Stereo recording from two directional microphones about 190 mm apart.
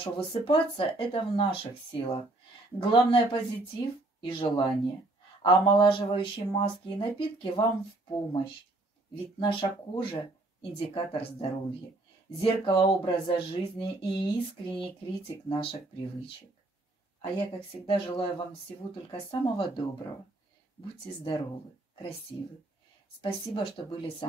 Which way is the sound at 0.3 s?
30° left (ahead or behind).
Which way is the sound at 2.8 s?
25° left (ahead or behind).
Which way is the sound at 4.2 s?
25° left (ahead or behind).